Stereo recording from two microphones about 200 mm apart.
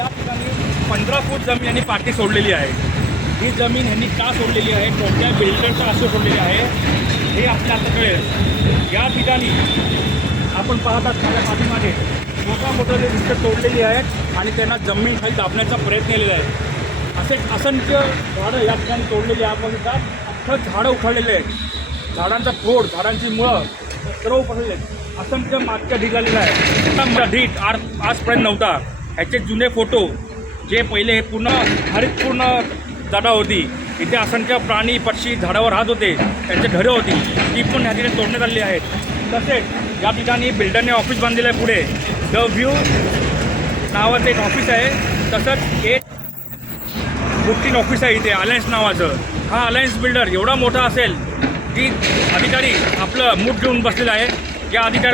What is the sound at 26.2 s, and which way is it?
Speech, 55° right (ahead or behind).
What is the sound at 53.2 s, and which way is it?
Speech, centre (ahead or behind).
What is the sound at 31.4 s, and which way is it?
Speech, 50° right (ahead or behind).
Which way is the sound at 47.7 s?
Centre (ahead or behind).